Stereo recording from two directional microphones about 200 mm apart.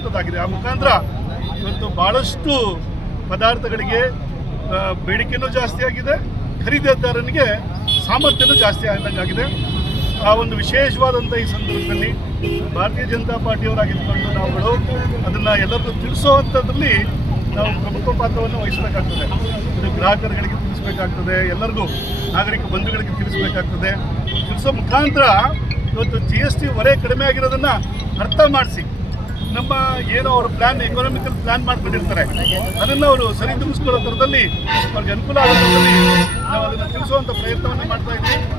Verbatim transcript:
ಆ ಮುಖಾಂತರ ಇವತ್ತು ಭಾಳಷ್ಟು ಪದಾರ್ಥಗಳಿಗೆ ಬೇಡಿಕೆನೂ ಜಾಸ್ತಿ ಆಗಿದೆ, ಖರೀದಿದಾರನಿಗೆ ಸಾಮರ್ಥ್ಯನೂ ಜಾಸ್ತಿ ಆದಂಗಾಗಿದೆ. ಆ ಒಂದು ವಿಶೇಷವಾದಂಥ ಈ ಸಂದರ್ಭದಲ್ಲಿ ಭಾರತೀಯ ಜನತಾ ಪಾರ್ಟಿಯವರಾಗಿದ್ದುಕೊಂಡು ನಾವುಗಳು ಅದನ್ನು ಎಲ್ಲರಿಗೂ ತಿಳಿಸುವಂಥದ್ರಲ್ಲಿ ನಾವು ಪ್ರಮುಖ ಪಾತ್ರವನ್ನು ವಹಿಸಬೇಕಾಗ್ತದೆ. ಇದು ಗ್ರಾಹಕರುಗಳಿಗೆ ತಿಳಿಸಬೇಕಾಗ್ತದೆ, ಎಲ್ಲರಿಗೂ ನಾಗರಿಕ ಬಂಧುಗಳಿಗೆ ತಿಳಿಸಬೇಕಾಗ್ತದೆ. ತಿಳಿಸೋ ಮುಖಾಂತರ ಇವತ್ತು ಜಿ ಎಸ್ ಟಿ ಹೊರೆ ಕಡಿಮೆ ಆಗಿರೋದನ್ನು ಅರ್ಥ ಮಾಡಿಸಿ ನಮ್ಮ ಏನೋ ಅವರು ಪ್ಲ್ಯಾನ್ ಎಕನಾಮಿಕಲ್ ಪ್ಲ್ಯಾನ್ ಮಾಡ್ಕೊಂಡಿರ್ತಾರೆ ಅದನ್ನು ಅವರು ಸರಿದೂಗಿಸ್ಕೊಳ್ಳೋ ಥರದಲ್ಲಿ ಅವ್ರಿಗೆ ಅನುಕೂಲ ಆಗೋ ಥರದಲ್ಲಿ ನಾವು ಅದನ್ನು ತಿಳಿಸುವಂಥ ಪ್ರಯತ್ನವನ್ನು ಮಾಡ್ತಾ ಇದ್ದೀವಿ.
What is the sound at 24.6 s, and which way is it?
Speech, 15° left (ahead or behind).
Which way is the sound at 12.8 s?
15° left (ahead or behind).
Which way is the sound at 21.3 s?
15° left (ahead or behind).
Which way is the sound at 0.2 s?
15° left (ahead or behind).